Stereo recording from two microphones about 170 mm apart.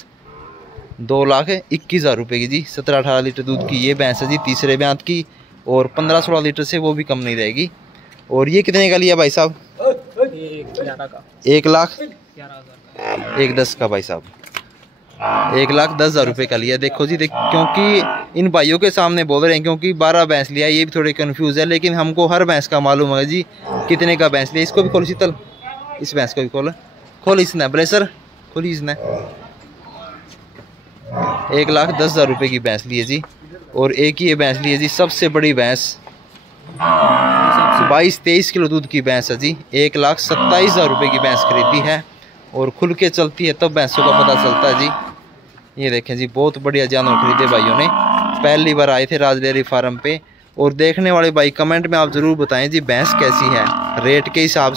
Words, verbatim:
दो लाख इक्कीस हज़ार रुपये की जी। सत्रह अठारह लीटर दूध की ये भैंस है जी, तीसरे ब्यांत की, और पंद्रह सोलह लीटर से वो भी कम नहीं रहेगी। और ये कितने का लिया भाई साहब? एक लाख एक दस का भाई साहब, एक लाख दस हज़ार रुपये का लिया। देखो जी, देख क्योंकि इन भाइयों के सामने बोल रहे हैं क्योंकि बारह भैंस लिया, ये भी थोड़े कंफ्यूज है, लेकिन हमको हर भैंस का मालूम है जी कितने का भैंस लिया। इसको भी खोलो शीतल, इस भैंस को भी खोलो, खोल इसने ब्रेसर खोली इसने। एक लाख दस हज़ार रुपये की भैंस ली है जी। और एक ही ये भैंस ली है जी, सबसे बड़ी भैंस, बाईस तेईस किलो दूध की भैंस है जी। एक लाख सत्ताईस हज़ार रुपये की भैंस खरीदी है। और खुल के चलती है तब भैंसों का पता चलता है जी। ये देखें जी, बहुत बढ़िया जानवर खरीदे भाइयों ने, पहली बार आए थे राज डेयरी फार्म पे। और देखने वाले भाई कमेंट में आप ज़रूर बताएं जी भैंस कैसी है, रेट के हिसाब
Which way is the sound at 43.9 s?
35° right (ahead or behind).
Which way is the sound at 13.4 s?
10° left (ahead or behind).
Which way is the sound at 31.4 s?
Centre (ahead or behind).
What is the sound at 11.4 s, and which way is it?
Speech, 5° right (ahead or behind).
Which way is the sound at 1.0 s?
5° left (ahead or behind).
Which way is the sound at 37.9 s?
5° left (ahead or behind).